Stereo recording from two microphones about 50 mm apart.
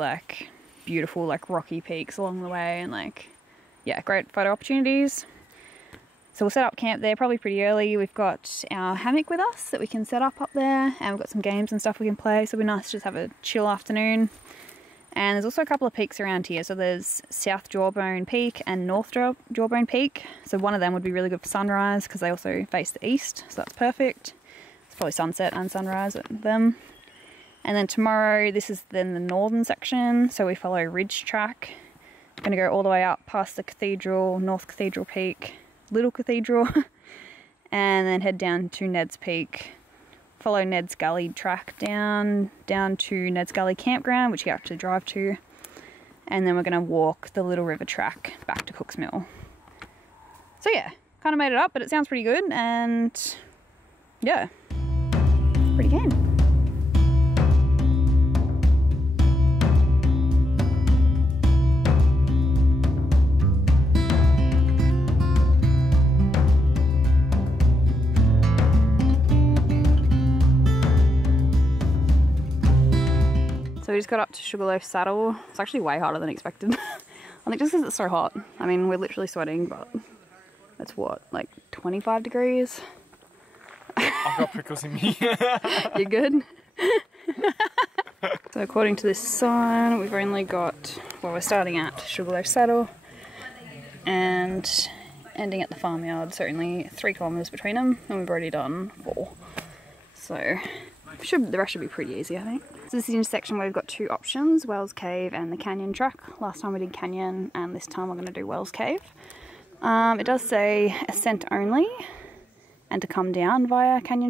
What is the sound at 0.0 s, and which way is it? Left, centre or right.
Speech, centre.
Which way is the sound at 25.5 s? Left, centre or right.
Centre.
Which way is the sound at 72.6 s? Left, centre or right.
Centre.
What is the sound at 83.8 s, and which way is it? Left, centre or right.
Speech, centre.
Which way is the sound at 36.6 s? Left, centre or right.
Right.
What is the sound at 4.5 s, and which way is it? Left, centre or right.
Speech, right.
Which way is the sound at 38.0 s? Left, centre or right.
Right.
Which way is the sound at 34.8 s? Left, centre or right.
Right.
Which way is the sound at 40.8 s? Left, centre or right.
Right.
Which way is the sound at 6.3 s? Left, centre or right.
Centre.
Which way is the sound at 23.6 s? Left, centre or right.
Left.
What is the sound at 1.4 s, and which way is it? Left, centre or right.
Speech, centre.